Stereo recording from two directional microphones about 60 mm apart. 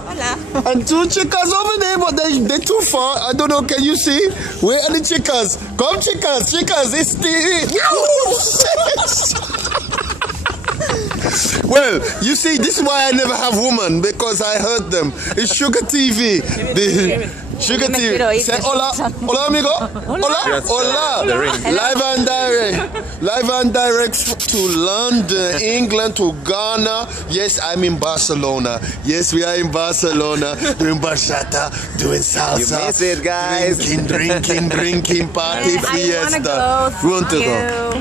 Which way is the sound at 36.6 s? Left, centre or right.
Right.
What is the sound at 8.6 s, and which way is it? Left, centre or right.
Speech, right.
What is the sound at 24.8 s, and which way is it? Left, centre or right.
Speech, left.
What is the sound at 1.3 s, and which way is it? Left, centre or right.
Speech, right.